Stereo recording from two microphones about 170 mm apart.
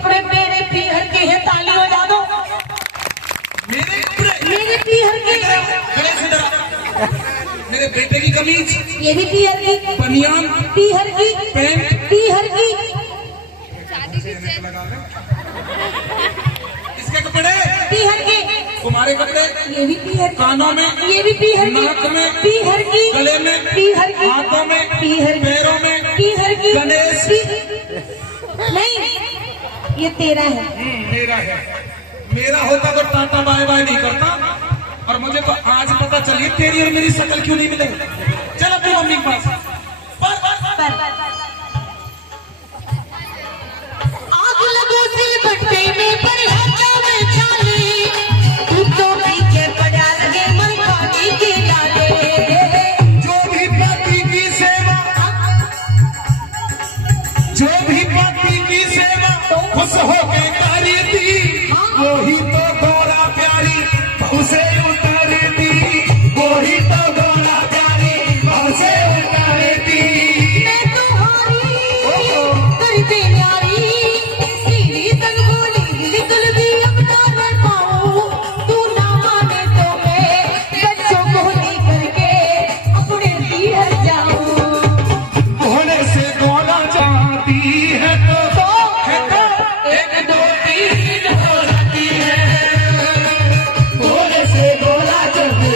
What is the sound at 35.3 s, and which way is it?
A man's voice, 50° right (ahead or behind).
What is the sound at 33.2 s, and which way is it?
Speech, 30° right (ahead or behind).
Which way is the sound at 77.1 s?
50° right (ahead or behind).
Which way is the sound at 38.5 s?
50° right (ahead or behind).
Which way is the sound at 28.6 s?
30° right (ahead or behind).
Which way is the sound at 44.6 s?
40° left (ahead or behind).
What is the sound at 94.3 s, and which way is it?
Music, 55° right (ahead or behind).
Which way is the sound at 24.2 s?
50° right (ahead or behind).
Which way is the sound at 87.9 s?
55° right (ahead or behind).